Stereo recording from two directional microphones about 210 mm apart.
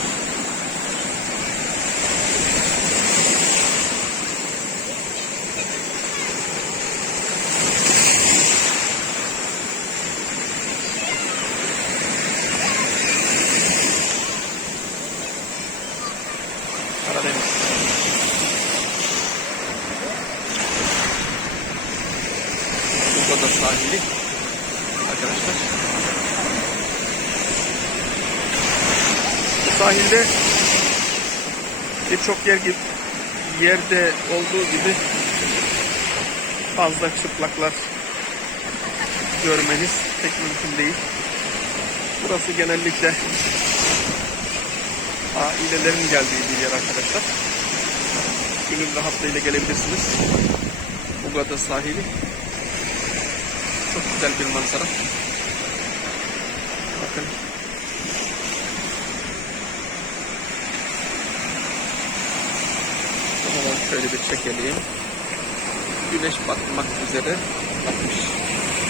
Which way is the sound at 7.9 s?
45° right (ahead or behind).